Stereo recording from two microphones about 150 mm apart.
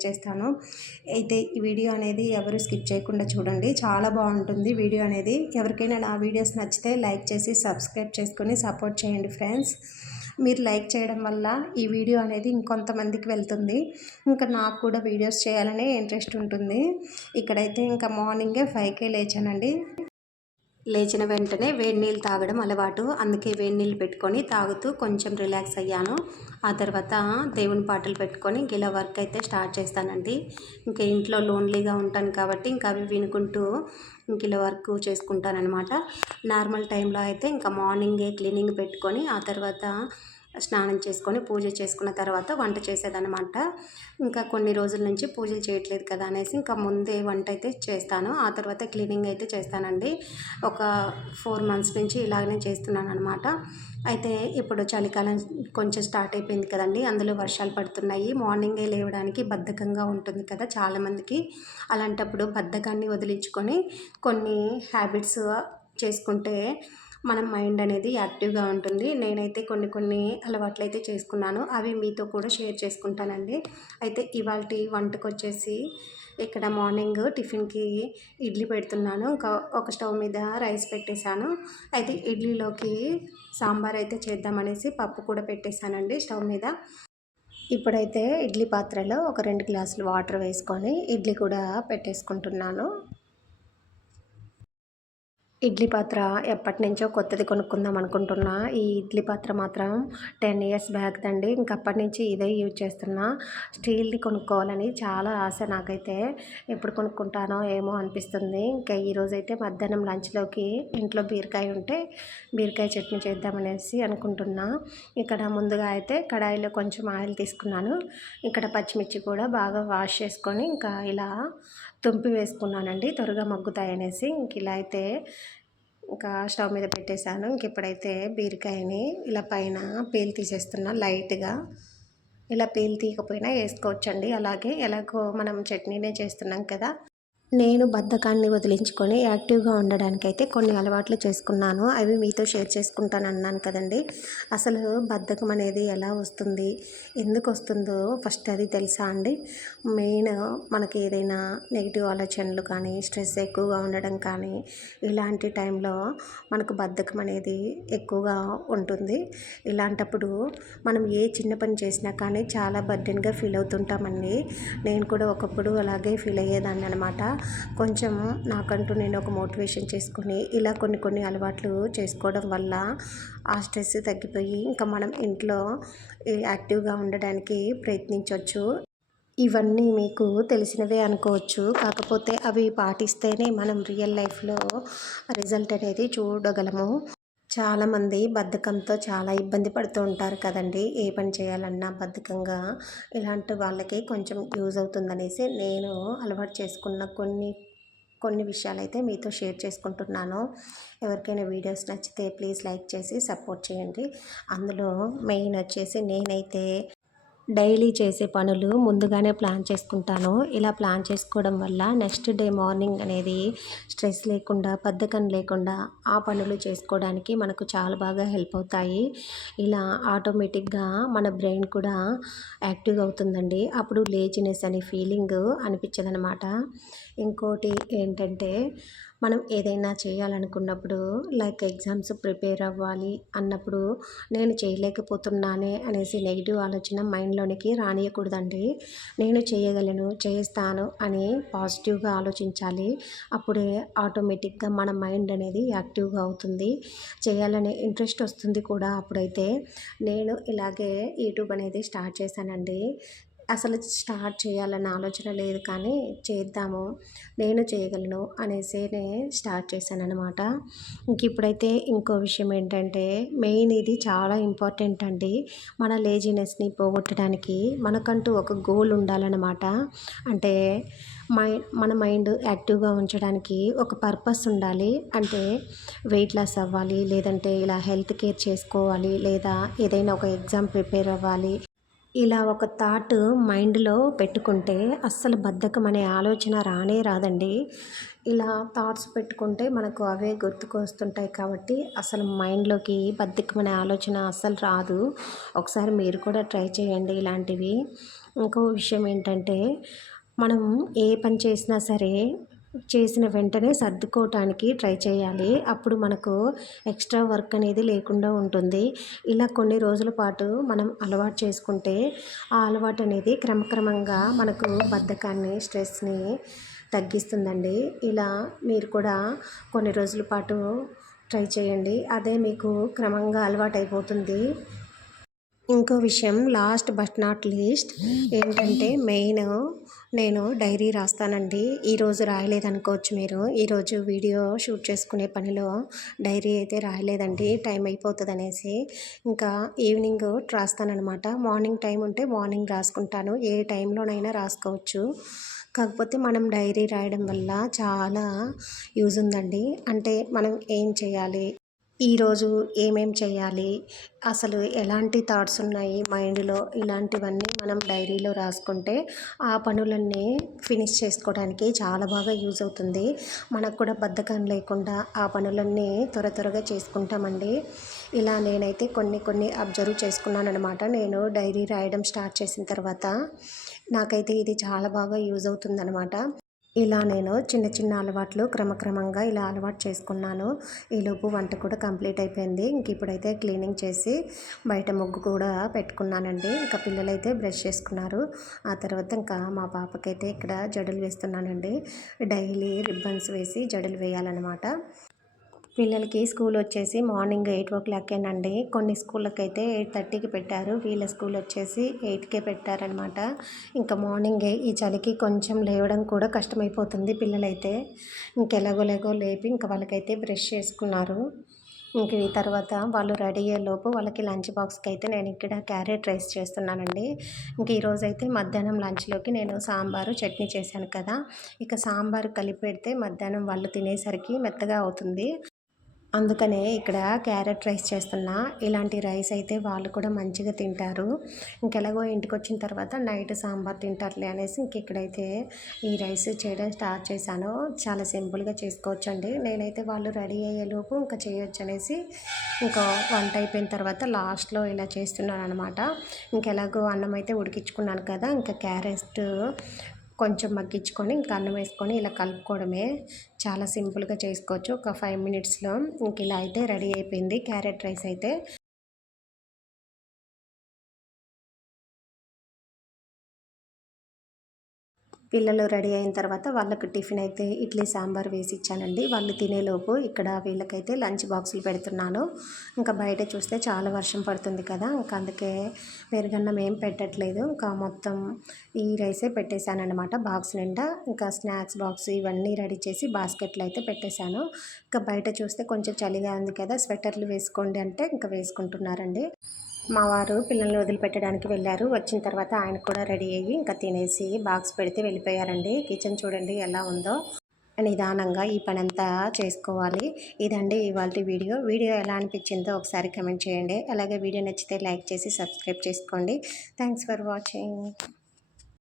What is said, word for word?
చేస్తాను. అయితే ఈ వీడియో అనేది ఎవరు స్కిప్ చేయకుండా చూడండి, చాలా బాగుంటుంది వీడియో అనేది. ఎవరికైనా నా వీడియోస్ నచ్చితే లైక్ చేసి సబ్స్క్రైబ్ చేసుకొని సపోర్ట్ చేయండి ఫ్రెండ్స్. మీరు లైక్ చేయడం వల్ల ఈ వీడియో అనేది ఇంకొంతమందికి వెళ్తుంది, ఇంకా నాకు కూడా వీడియోస్ చేయాలనే ఇంట్రెస్ట్ ఉంటుంది. ఇక్కడైతే ఇంకా మార్నింగే ఫైవ్కే లేచానండి. లేచిన వెంటనే వేడి నీళ్ళు తాగడం అలవాటు, అందుకే వేడి నీళ్ళు పెట్టుకొని తాగుతూ కొంచెం రిలాక్స్ అయ్యాను. ఆ తర్వాత దేవుని పాటలు పెట్టుకొని ఇలా వర్క్ అయితే స్టార్ట్ చేస్తానండి. ఇంకా ఇంట్లో లోన్లీగా ఉంటాను కాబట్టి ఇంకా అవి వినుకుంటూ ఇంక ఇలా వర్క్ చేసుకుంటానన్నమాట. నార్మల్ టైంలో అయితే ఇంకా మార్నింగే క్లీనింగ్ పెట్టుకొని ఆ తర్వాత స్నానం చేసుకొని పూజ చేసుకున్న తర్వాత వంట చేసేదన్నమాట. ఇంకా కొన్ని రోజుల నుంచి పూజలు చేయట్లేదు కదా అనేసి ఇంకా ముందే వంట అయితే చేస్తాను, ఆ తర్వాత క్లీనింగ్ అయితే చేస్తానండి. ఒక ఫోర్ మంత్స్ నుంచి ఇలాగనే చేస్తున్నాను అనమాట. అయితే ఇప్పుడు చలికాలం కొంచెం స్టార్ట్ అయిపోయింది కదండి, అందులో వర్షాలు పడుతున్నాయి. మార్నింగే లేవడానికి బద్ధకంగా ఉంటుంది కదా చాలామందికి. అలాంటప్పుడు బద్ధకాన్ని వదిలించుకొని కొన్ని హ్యాబిట్స్ చేసుకుంటే మన మైండ్ అనేది యాక్టివ్గా ఉంటుంది. నేనైతే కొన్ని కొన్ని అలవాట్లు అయితే చేసుకున్నాను, అవి మీతో కూడా షేర్ చేసుకుంటానండి. అయితే ఇవాళ వంటకు వచ్చేసి ఇక్కడ మార్నింగ్ టిఫిన్కి ఇడ్లీ పెడుతున్నాను. ఇంకా ఒక స్టవ్ మీద రైస్ పెట్టేశాను. అయితే ఇడ్లీలోకి సాంబార్ అయితే చేద్దామనేసి పప్పు కూడా పెట్టేశానండి స్టవ్ మీద. ఇప్పుడైతే ఇడ్లీ పాత్రలో ఒక రెండు గ్లాసులు వాటర్ వేసుకొని ఇడ్లీ కూడా పెట్టేసుకుంటున్నాను. ఇడ్లీ పాత్ర ఎప్పటి నుంచో కొత్తది కొనుక్కుందాం అనుకుంటున్నా. ఈ ఇడ్లీ పాత్ర మాత్రం టెన్ ఇయర్స్ బ్యాక్ దండి, ఇంకప్పటి నుంచి ఇదే యూజ్ చేస్తున్నా. స్టీల్ది కొనుక్కోవాలని చాలా ఆశ నాకైతే, ఎప్పుడు కొనుక్కుంటానో ఏమో అనిపిస్తుంది. ఇంకా ఈరోజైతే మధ్యాహ్నం లంచ్లోకి ఇంట్లో బీరకాయ ఉంటే బీరకాయ చట్నీ చేద్దామనేసి అనుకుంటున్నా. ఇక్కడ ముందుగా అయితే కడాయిలో కొంచెం ఆయిల్ తీసుకున్నాను. ఇక్కడ పచ్చిమిర్చి కూడా బాగా వాష్ చేసుకొని ఇంకా ఇలా తుంపి వేసుకున్నానండి, త్వరగా మగ్గుతాయి అనేసి. ఇంక ఇలా అయితే ఇంకా స్టవ్ మీద పెట్టేశాను. ఇంక ఇప్పుడైతే బీరకాయని ఇలా పైన పీల్ తీసేస్తున్నా లైట్గా. ఇలా పీల్ తీయకపోయినా వేసుకోవచ్చండి, అలాగే ఎలాగో మనం చట్నీనే చేస్తున్నాం కదా. నేను బద్ధకాన్ని వదిలించుకొని యాక్టివ్గా ఉండడానికైతే కొన్ని అలవాట్లు చేసుకున్నాను, అవి మీతో షేర్ చేసుకుంటాను అన్నాను కదండి. అసలు బద్ధకం అనేది ఎలా వస్తుంది, ఎందుకు వస్తుందో ఫస్ట్ అది తెలుసా అండి. మెయిన్ మనకి ఏదైనా నెగిటివ్ ఆలోచనలు కానీ, స్ట్రెస్ ఎక్కువగా ఉండడం కానీ, ఇలాంటి టైంలో మనకు బద్ధకం అనేది ఎక్కువగా ఉంటుంది. ఇలాంటప్పుడు మనం ఏ చిన్న పని చేసినా కానీ చాలా బర్డెన్గా ఫీల్ అవుతుంటామండి. నేను కూడా ఒకప్పుడు అలాగే ఫీల్ అయ్యేదాన్ని అనమాట. కొంచెం నాకంటూ నేను ఒక మోటివేషన్ చేసుకుని ఇలా కొన్ని కొన్ని అలవాట్లు చేసుకోవడం వల్ల ఆ స్ట్రెస్ తగ్గిపోయి ఇంకా మనం ఇంట్లో యాక్టివ్గా ఉండడానికి ప్రయత్నించవచ్చు. ఇవన్నీ మీకు తెలిసినవే అనుకోవచ్చు, కాకపోతే అవి పాటిస్తేనే మనం రియల్ లైఫ్లో రిజల్ట్ అనేది చూడగలము. చాలామంది బద్ధకంతో చాలా ఇబ్బంది పడుతూ ఉంటారు కదండి, ఏ పని చేయాలన్నా బద్ధకంగా. ఇలాంటి వాళ్ళకి కొంచెం యూజ్ అవుతుందనేసి నేను అలవాటు చేసుకున్న కొన్ని కొన్ని విషయాలైతే మీతో షేర్ చేసుకుంటున్నాను. ఎవరికైనా వీడియోస్ నచ్చితే ప్లీజ్ లైక్ చేసి సపోర్ట్ చేయండి. అందులో మెయిన్ వచ్చేసి నేనైతే డైలీ చేసే పనులు ముందుగానే ప్లాన్ చేసుకుంటాను. ఇలా ప్లాన్ చేసుకోవడం వల్ల నెక్స్ట్ డే మార్నింగ్ అనేది స్ట్రెస్ లేకుండా, బద్ధకం లేకుండా ఆ పనులు చేసుకోవడానికి మనకు చాలా బాగా హెల్ప్ అవుతాయి. ఇలా ఆటోమేటిక్గా మన బ్రెయిన్ కూడా యాక్టివ్గా అవుతుందండి. అప్పుడు లేజినెస్ అనే ఫీలింగ్ అనిపించదనమాట. ఇంకోటి ఏంటంటే మనం ఏదైనా చేయాలనుకున్నప్పుడు లైక్ ఎగ్జామ్స్ ప్రిపేర్ అవ్వాలి అన్నప్పుడు నేను చేయలేకపోతున్నానే అనేసి నెగిటివ్ ఆలోచన మైండ్లోనికి రానియకూడదండి. నేను చేయగలను, చేస్తాను అని పాజిటివ్గా ఆలోచించాలి. అప్పుడే ఆటోమేటిక్గా మన మైండ్ అనేది యాక్టివ్గా అవుతుంది, చేయాలనే ఇంట్రెస్ట్ వస్తుంది కూడా. అప్పుడైతే నేను ఇలాగే యూట్యూబ్ అనేది స్టార్ట్ చేశానండి. అసలు స్టార్ట్ చేయాలన్న ఆలోచన లేదు, కానీ చేద్దాము నేను చేయగలను అనేసి స్టార్ట్ చేశాను అనమాట. ఇంక ఇప్పుడైతే ఇంకో విషయం ఏంటంటే మెయిన్ ఇది చాలా ఇంపార్టెంట్ అండి. మన లేజినెస్ని పోగొట్టడానికి మనకంటూ ఒక గోల్ ఉండాలన్నమాట. అంటే మై మన మైండ్ యాక్టివ్గా ఉంచడానికి ఒక పర్పస్ ఉండాలి. అంటే వెయిట్ లాస్ అవ్వాలి, లేదంటే ఇలా హెల్త్ కేర్ చేసుకోవాలి, లేదా ఏదైనా ఒక ఎగ్జామ్ ప్రిపేర్ అవ్వాలి, ఇలా ఒక థాట్ మైండ్లో పెట్టుకుంటే అస్సలు బద్ధకం అనే ఆలోచన రానే రాదండి. ఇలా థాట్స్ పెట్టుకుంటే మనకు అవే గుర్తుకు వస్తుంటాయి కాబట్టి అసలు మైండ్లోకి బద్ధకం అనే ఆలోచన అస్సలు రాదు. ఒకసారి మీరు కూడా ట్రై చేయండి ఇలాంటివి. ఇంకో విషయం ఏంటంటే మనం ఏ పని చేసినా సరే చేసిన వెంటనే సర్దుకోవటానికి ట్రై చేయాలి. అప్పుడు మనకు ఎక్స్ట్రా వర్క్ అనేది లేకుండా ఉంటుంది. ఇలా కొన్ని రోజుల పాటు మనం అలవాటు చేసుకుంటే ఆ అలవాటు అనేది క్రమక్రమంగా మనకు బద్ధకాన్ని, స్ట్రెస్ని తగ్గిస్తుందండి. ఇలా మీరు కూడా కొన్ని రోజుల పాటు ట్రై చేయండి. అదే మీకు క్రమంగా అలవాటు అయిపోతుంది. ఇంకో విషయం లాస్ట్ బట్ నాట్ లీస్ట్ ఏంటంటే మెయిన్ నేను డైరీ రాస్తానండి. ఈరోజు రాయలేదనుకోవచ్చు మీరు. ఈరోజు వీడియో షూట్ చేసుకునే పనిలో డైరీ అయితే రాయలేదండి, టైం అయిపోతుంది అనేసి. ఇంకా ఈవినింగ్ రాస్తానన్నమాట. మార్నింగ్ టైం ఉంటే మార్నింగ్ రాసుకుంటాను, ఏ టైంలోనైనా రాసుకోవచ్చు. కాకపోతే మనం డైరీ రాయడం వల్ల చాలా యూజ్ ఉందండి. అంటే మనం ఏం చేయాలి, ఈరోజు ఏమేం చేయాలి, అసలు ఎలాంటి థాట్స్ ఉన్నాయి మైండ్లో, ఇలాంటివన్నీ మనం డైరీలో రాసుకుంటే ఆ పనులన్నీ ఫినిష్ చేసుకోవడానికి చాలా బాగా యూజ్ అవుతుంది. మనకు కూడా బద్ధకం లేకుండా ఆ పనులన్నీ త్వర త్వరగా చేసుకుంటామండి. ఇలా నేనైతే కొన్ని కొన్ని అబ్జర్వ్ చేసుకున్నాను అనమాట. నేను డైరీ రాయడం స్టార్ట్ చేసిన తర్వాత నాకైతే ఇది చాలా బాగా యూజ్ అవుతుందన్నమాట. ఇలా నేను చిన్న చిన్న అలవాట్లు క్రమక్రమంగా ఇలా అలవాటు చేసుకున్నాను. ఈలోపు వంట కూడా కంప్లీట్ అయిపోయింది. ఇంక ఇప్పుడైతే క్లీనింగ్ చేసి బయట ముగ్గు కూడా పెట్టుకున్నానండి. ఇంకా పిల్లలైతే బ్రష్ చేసుకున్నారు. ఆ తర్వాత ఇంకా మా పాపకైతే ఇక్కడ జడలు వేస్తున్నానండి. డైలీ రిబ్బన్స్ వేసి జడలు వేయాలన్నమాట. పిల్లలకి స్కూల్ వచ్చేసి మార్నింగ్ ఎయిట్ ఓ క్లాక్కేనండి. కొన్ని స్కూళ్ళకి అయితే ఎయిట్ థర్టీకి పెట్టారు. వీళ్ళ స్కూల్ వచ్చేసి ఎయిట్కే పెట్టారనమాట. ఇంకా మార్నింగే ఈ చలికి కొంచెం లేవడం కూడా కష్టమైపోతుంది పిల్లలైతే. ఇంకెలాగోలాగో లేపి ఇంకా వాళ్ళకైతే బ్రష్ చేసుకున్నారు. ఇంక ఈ తర్వాత వాళ్ళు రెడీ అయ్యేలోపు వాళ్ళకి లంచ్ బాక్స్కి అయితే నేను ఇక్కడ క్యారెట్ రైస్ చేస్తున్నానండి. ఇంక ఈరోజు అయితే మధ్యాహ్నం లంచ్లోకి నేను సాంబారు చట్నీ చేశాను కదా, ఇక సాంబారు కలిపి పెడితే మధ్యాహ్నం వాళ్ళు తినేసరికి మెత్తగా అవుతుంది. అందుకనే ఇక్కడ క్యారెట్ రైస్ చేస్తున్నా. ఇలాంటి రైస్ అయితే వాళ్ళు కూడా మంచిగా తింటారు. ఇంకెలాగో ఇంటికి వచ్చిన తర్వాత నైట్ సాంబార్ తింటారులే అనేసి ఇంక ఇక్కడైతే ఈ రైస్ చేయడం స్టార్ట్ చేశాను. చాలా సింపుల్గా చేసుకోవచ్చు అండి. నేనైతే వాళ్ళు రెడీ అయ్యేలోపు ఇంకా చేయొచ్చు అనేసి ఇంకా వంట అయిపోయిన తర్వాత లాస్ట్లో ఇలా చేస్తున్నాను అనమాట. ఇంకెలాగో అన్నం అయితే ఉడికించుకున్నాను కదా, ఇంకా క్యారెట్ కొంచెం మగ్గించుకొని ఇంకా అన్నం వేసుకొని ఇలా కలుపుకోవడమే. చాలా సింపుల్గా చేసుకోవచ్చు ఒక ఫైవ్ మినిట్స్లో. ఇంక ఇలా అయితే రెడీ అయిపోయింది క్యారెట్ రైస్ అయితే. పిల్లలు రెడీ అయిన తర్వాత వాళ్ళకి టిఫిన్ అయితే ఇడ్లీ సాంబార్ వేసి ఇచ్చానండి. వాళ్ళు తినేలోపు ఇక్కడ వీళ్ళకైతే లంచ్ బాక్సులు పెడుతున్నాను. ఇంకా బయట చూస్తే చాలా వర్షం పడుతుంది కదా, ఇంకా అందుకే పెరుగన్నం ఏం పెట్టట్లేదు. ఇంకా మొత్తం ఈ రైసే పెట్టేశాను అనమాట బాక్స్ నిండా. ఇంకా స్నాక్స్ బాక్స్ ఇవన్నీ రెడీ చేసి బాస్కెట్లో అయితే పెట్టేశాను. ఇంకా బయట చూస్తే కొంచెం చలిగా ఉంది కదా, స్వెటర్లు వేసుకోండి అంటే ఇంకా వేసుకుంటున్నారండి. మా వారు పిల్లల్ని వదిలిపెట్టడానికి వెళ్ళారు. వచ్చిన తర్వాత ఆయన కూడా రెడీ అయ్యి ఇంకా తినేసి బాక్స్ పెడితే వెళ్ళిపోయారండి. కిచెన్ చూడండి ఎలా ఉందో. నిదానంగా ఈ పని అంతా చేసుకోవాలి. ఇదండి ఇవాళ వీడియో. వీడియో ఎలా అనిపించిందో ఒకసారి కమెంట్ చేయండి. అలాగే వీడియో నచ్చితే లైక్ చేసి సబ్స్క్రైబ్ చేసుకోండి. Thanks for watching.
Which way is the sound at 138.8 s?
35° left (ahead or behind).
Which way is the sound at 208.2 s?
35° left (ahead or behind).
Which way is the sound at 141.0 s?
35° left (ahead or behind).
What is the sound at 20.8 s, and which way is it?
A woman's voice, 35° left (ahead or behind).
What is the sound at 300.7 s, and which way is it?
A woman's voice, 45° left (ahead or behind).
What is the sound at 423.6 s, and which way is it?
Speech, 30° left (ahead or behind).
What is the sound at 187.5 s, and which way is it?
A woman's voice, 30° left (ahead or behind).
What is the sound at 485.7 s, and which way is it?
A woman's voice, 20° left (ahead or behind).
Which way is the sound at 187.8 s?
20° left (ahead or behind).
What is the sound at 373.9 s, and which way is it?
A woman's voice, 35° left (ahead or behind).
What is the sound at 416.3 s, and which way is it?
A woman's voice, 20° left (ahead or behind).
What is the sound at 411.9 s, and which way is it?
A woman's voice, 10° left (ahead or behind).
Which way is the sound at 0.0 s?
30° left (ahead or behind).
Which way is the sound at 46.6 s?
30° left (ahead or behind).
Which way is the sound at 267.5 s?
30° left (ahead or behind).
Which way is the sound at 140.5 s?
65° left (ahead or behind).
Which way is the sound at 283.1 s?
60° left (ahead or behind).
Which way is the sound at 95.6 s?
25° left (ahead or behind).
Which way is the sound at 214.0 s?
25° left (ahead or behind).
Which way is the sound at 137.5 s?
40° left (ahead or behind).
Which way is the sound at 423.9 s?
20° left (ahead or behind).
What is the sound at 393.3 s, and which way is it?
A woman's voice, 25° left (ahead or behind).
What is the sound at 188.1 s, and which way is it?
A woman's voice, 30° left (ahead or behind).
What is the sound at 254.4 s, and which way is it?
A woman's voice, 25° left (ahead or behind).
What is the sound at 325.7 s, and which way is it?
A woman's voice, 25° left (ahead or behind).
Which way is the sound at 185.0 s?
25° left (ahead or behind).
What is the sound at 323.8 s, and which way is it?
A woman's voice, 30° left (ahead or behind).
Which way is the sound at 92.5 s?
20° left (ahead or behind).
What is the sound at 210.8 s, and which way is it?
A woman's voice, 30° left (ahead or behind).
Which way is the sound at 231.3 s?
25° left (ahead or behind).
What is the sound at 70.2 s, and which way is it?
A woman's voice, 35° left (ahead or behind).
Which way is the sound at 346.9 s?
25° left (ahead or behind).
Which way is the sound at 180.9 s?
45° left (ahead or behind).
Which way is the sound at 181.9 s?
35° left (ahead or behind).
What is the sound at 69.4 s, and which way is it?
A woman's voice, 30° left (ahead or behind).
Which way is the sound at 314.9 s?
20° left (ahead or behind).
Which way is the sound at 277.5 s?
35° left (ahead or behind).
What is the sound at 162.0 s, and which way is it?
A woman's voice, 20° left (ahead or behind).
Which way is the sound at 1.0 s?
35° left (ahead or behind).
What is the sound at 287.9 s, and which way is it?
A woman's voice, 30° left (ahead or behind).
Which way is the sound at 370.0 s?
25° left (ahead or behind).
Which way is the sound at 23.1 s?
35° left (ahead or behind).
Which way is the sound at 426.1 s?
30° left (ahead or behind).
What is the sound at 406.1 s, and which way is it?
A woman's voice, 10° left (ahead or behind).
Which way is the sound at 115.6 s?
20° left (ahead or behind).